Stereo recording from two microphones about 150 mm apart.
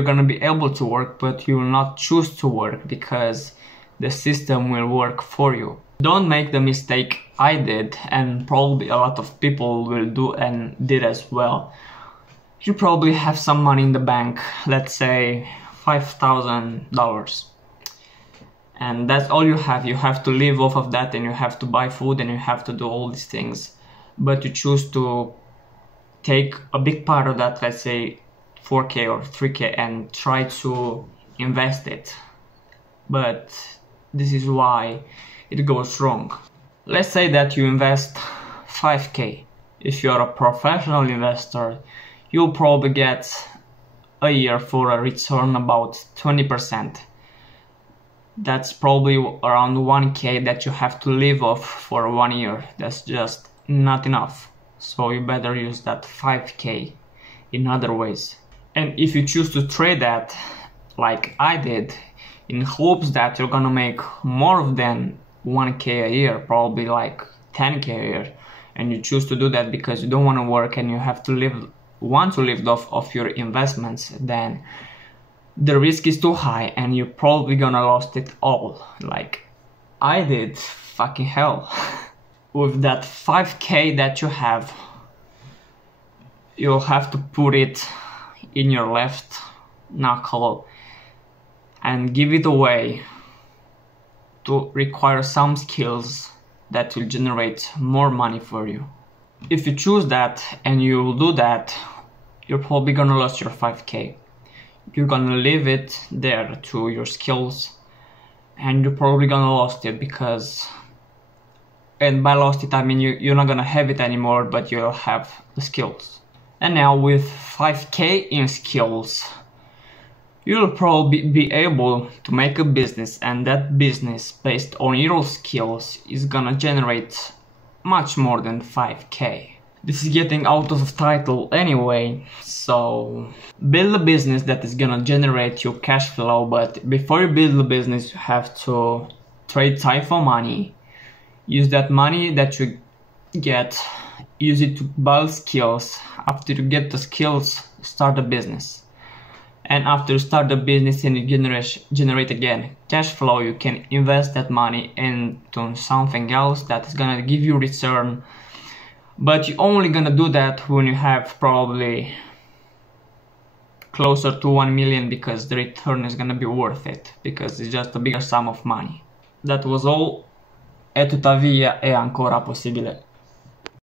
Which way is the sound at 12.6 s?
10° left (ahead or behind).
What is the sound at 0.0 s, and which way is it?
Speech, 10° left (ahead or behind).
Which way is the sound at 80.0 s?
30° left (ahead or behind).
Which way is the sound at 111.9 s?
10° left (ahead or behind).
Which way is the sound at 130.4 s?
10° left (ahead or behind).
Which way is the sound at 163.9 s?
15° left (ahead or behind).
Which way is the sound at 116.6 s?
10° left (ahead or behind).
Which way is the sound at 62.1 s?
10° left (ahead or behind).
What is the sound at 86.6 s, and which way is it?
Speech, 10° left (ahead or behind).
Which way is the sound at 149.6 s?
10° left (ahead or behind).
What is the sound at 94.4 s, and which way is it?
Speech, 15° left (ahead or behind).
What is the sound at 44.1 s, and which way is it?
Speech, 15° left (ahead or behind).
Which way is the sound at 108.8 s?
5° left (ahead or behind).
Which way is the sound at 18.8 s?
10° left (ahead or behind).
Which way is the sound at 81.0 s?
20° left (ahead or behind).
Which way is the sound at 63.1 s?
15° left (ahead or behind).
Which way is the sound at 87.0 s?
10° left (ahead or behind).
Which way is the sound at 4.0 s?
20° left (ahead or behind).